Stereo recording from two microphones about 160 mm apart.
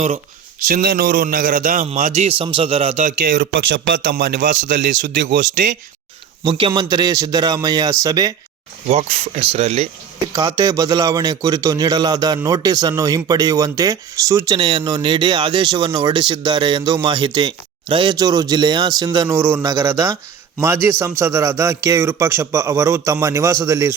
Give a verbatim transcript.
ಸಿಂಧನೂರು ನಗರದ ಮಾಜಿ ಸಂಸದರಾದ ಕೆ ವಿರೂಪಾಕ್ಷಪ್ಪ ತಮ್ಮ ನಿವಾಸದಲ್ಲಿ ಸುದ್ದಿಗೋಷ್ಠಿ. ಮುಖ್ಯಮಂತ್ರಿ ಸಿದ್ದರಾಮಯ್ಯ ಸಭೆ. ವಕ್ಫ್ ಹೆಸರಲ್ಲಿ ಖಾತೆ ಬದಲಾವಣೆ ಕುರಿತು ನೀಡಲಾದ ನೋಟಿಸ್ ಅನ್ನು ಹಿಂಪಡೆಯುವಂತೆ ಸೂಚನೆಯನ್ನು ನೀಡಿ ಆದೇಶವನ್ನು ಹೊರಡಿಸಿದ್ದಾರೆ ಎಂದು ಮಾಹಿತಿ. ರಾಯಚೂರು ಜಿಲ್ಲೆಯ ಸಿಂಧನೂರು ನಗರದ ಮಾಜಿ ಸಂಸದರಾದ ಕೆ ವಿರೂಪಾಕ್ಷಪ್ಪ ಅವರು ತಮ್ಮ ನಿವಾಸದಲ್ಲಿ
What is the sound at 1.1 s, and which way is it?
A man's voice, 60° right (ahead or behind).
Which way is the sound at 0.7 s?
80° right.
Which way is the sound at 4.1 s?
90° right.